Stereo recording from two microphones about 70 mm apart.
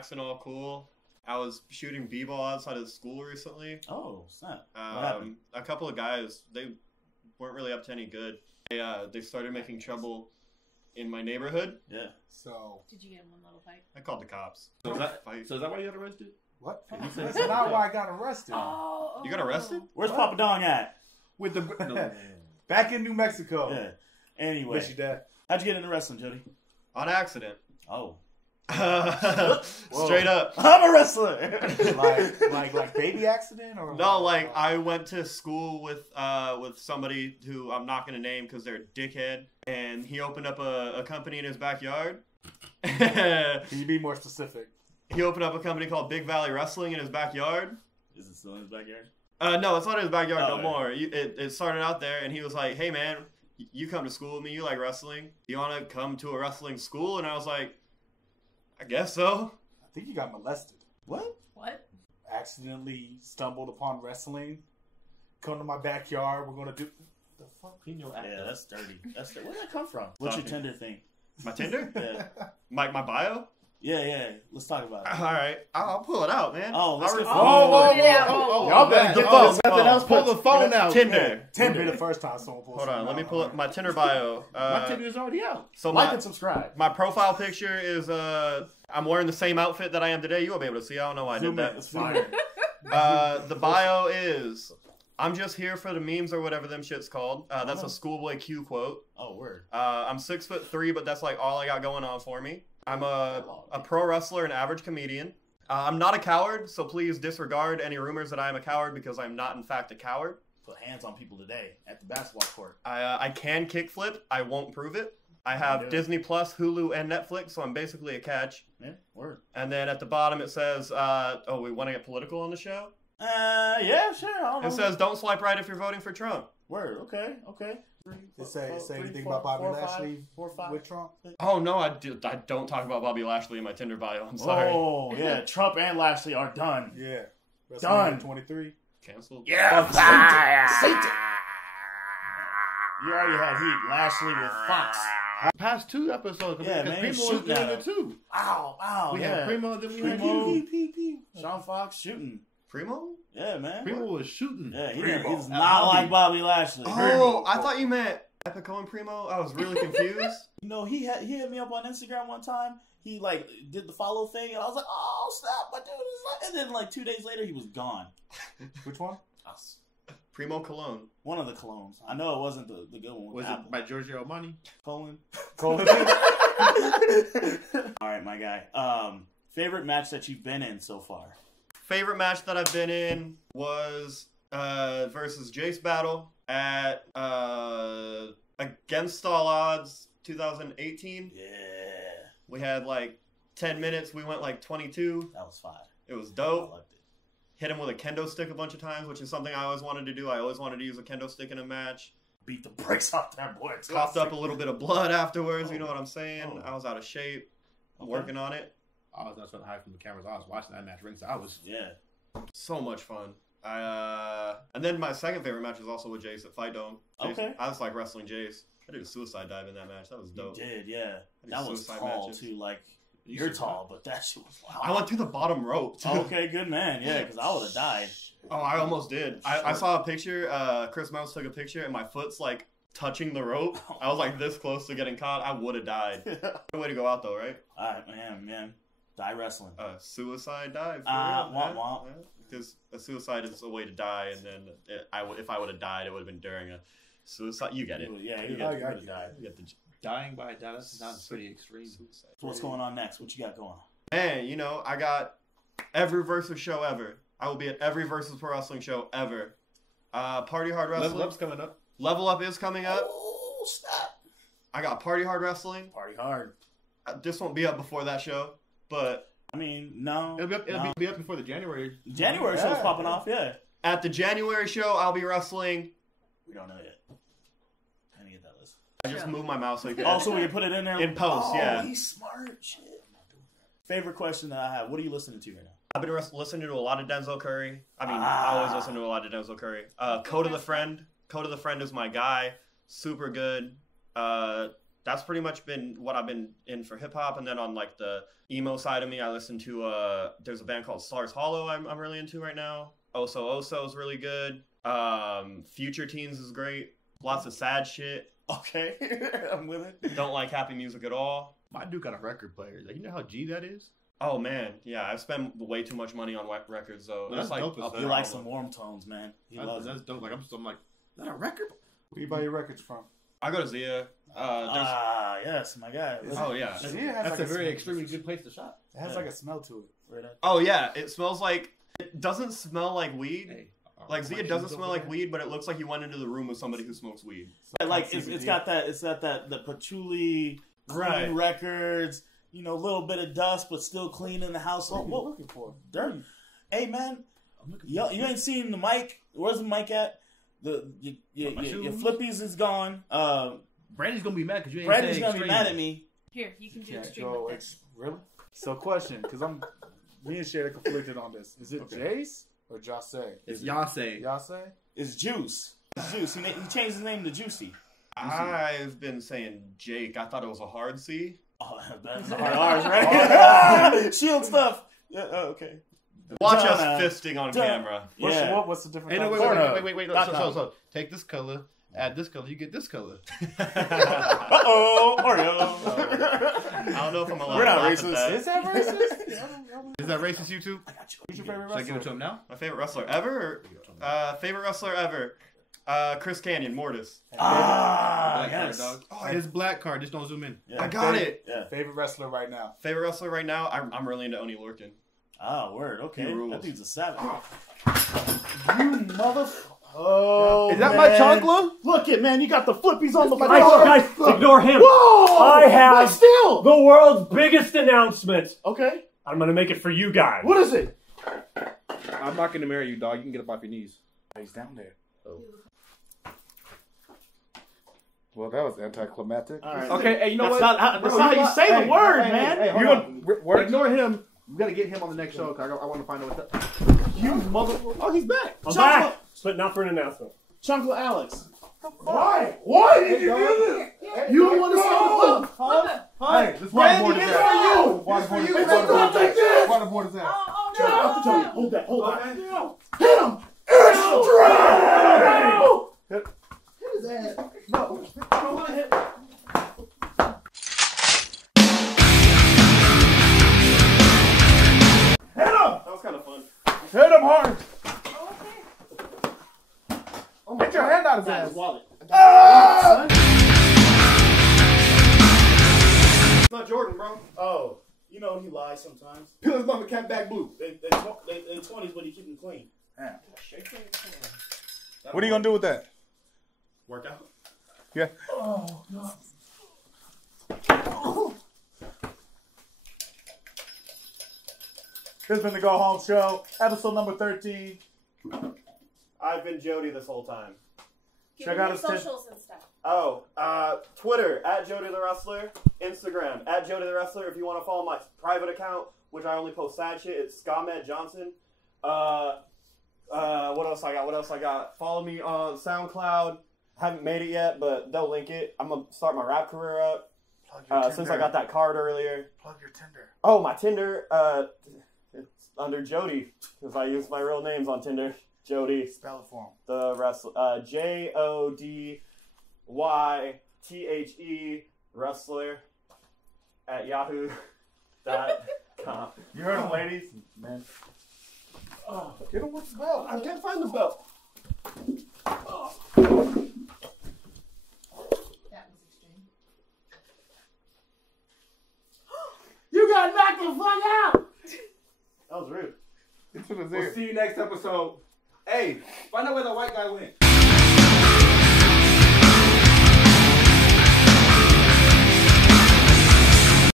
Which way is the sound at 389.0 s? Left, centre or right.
Left.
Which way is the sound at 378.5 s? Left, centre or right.
Right.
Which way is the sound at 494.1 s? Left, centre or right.
Right.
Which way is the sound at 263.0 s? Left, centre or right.
Left.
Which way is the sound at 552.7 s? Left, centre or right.
Left.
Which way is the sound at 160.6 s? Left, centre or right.
Left.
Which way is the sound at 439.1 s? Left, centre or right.
Centre.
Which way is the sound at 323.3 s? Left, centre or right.
Centre.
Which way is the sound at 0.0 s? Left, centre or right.
Centre.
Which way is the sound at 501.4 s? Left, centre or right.
Right.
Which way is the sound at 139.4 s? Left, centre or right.
Right.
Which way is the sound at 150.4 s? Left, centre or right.
Right.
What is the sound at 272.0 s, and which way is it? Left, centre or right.
A man's voice, left.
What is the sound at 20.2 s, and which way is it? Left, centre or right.
Speech, left.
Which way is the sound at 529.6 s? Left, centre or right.
Right.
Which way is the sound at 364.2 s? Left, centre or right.
Right.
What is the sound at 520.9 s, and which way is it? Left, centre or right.
Speech, right.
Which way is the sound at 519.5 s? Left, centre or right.
Right.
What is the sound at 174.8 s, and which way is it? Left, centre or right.
Speech, left.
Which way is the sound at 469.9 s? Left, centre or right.
Centre.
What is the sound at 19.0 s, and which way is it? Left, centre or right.
Speech, centre.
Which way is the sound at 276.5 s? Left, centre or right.
Left.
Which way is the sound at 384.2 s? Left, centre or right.
Centre.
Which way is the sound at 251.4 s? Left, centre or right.
Right.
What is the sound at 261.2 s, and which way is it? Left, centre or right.
Speech, centre.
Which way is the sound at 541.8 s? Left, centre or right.
Centre.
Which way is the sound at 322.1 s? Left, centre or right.
Right.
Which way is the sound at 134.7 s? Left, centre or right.
Left.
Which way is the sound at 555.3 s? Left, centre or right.
Centre.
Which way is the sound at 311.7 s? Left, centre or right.
Right.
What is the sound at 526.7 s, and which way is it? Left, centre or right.
Speech, right.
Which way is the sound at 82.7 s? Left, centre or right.
Centre.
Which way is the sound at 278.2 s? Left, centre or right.
Left.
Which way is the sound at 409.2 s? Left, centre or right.
Left.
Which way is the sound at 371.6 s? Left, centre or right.
Left.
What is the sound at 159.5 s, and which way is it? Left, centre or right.
Speech, left.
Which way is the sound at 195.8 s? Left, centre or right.
Centre.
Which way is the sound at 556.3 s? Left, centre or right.
Centre.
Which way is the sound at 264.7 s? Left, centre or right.
Centre.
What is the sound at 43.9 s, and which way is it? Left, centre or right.
Speech, right.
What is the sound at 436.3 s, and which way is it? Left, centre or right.
Speech, centre.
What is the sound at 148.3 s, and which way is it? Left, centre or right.
Speech, left.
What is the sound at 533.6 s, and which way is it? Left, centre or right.
Speech, right.